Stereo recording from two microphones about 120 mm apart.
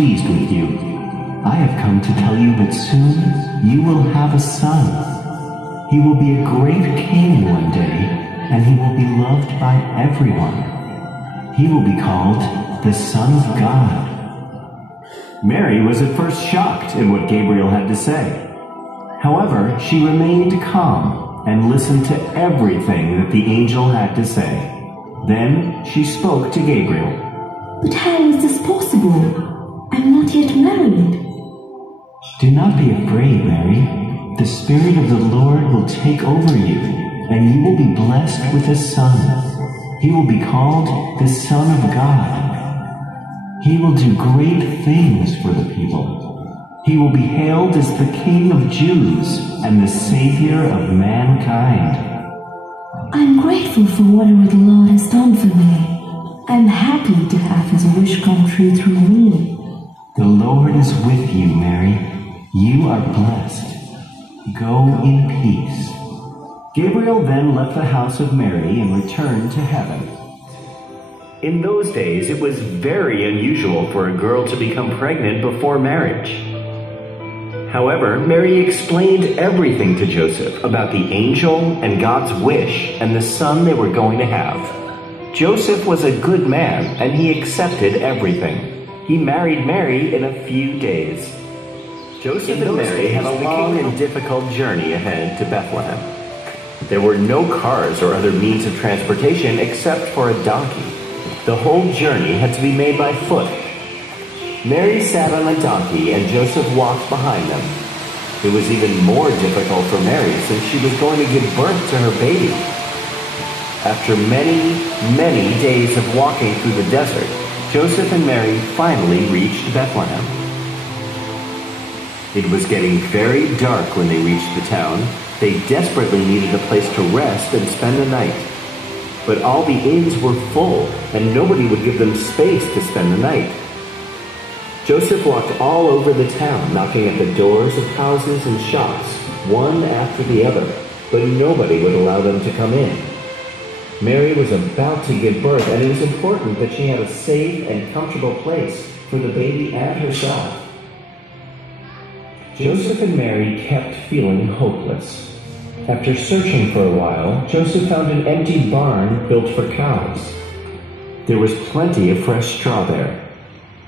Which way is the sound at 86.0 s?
10° right (ahead or behind).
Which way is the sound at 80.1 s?
20° right (ahead or behind).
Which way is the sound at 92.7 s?
Centre (ahead or behind).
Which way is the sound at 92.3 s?
15° right (ahead or behind).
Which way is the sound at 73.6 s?
10° right (ahead or behind).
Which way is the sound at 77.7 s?
15° right (ahead or behind).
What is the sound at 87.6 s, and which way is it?
Speech, 15° right (ahead or behind).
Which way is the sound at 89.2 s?
15° right (ahead or behind).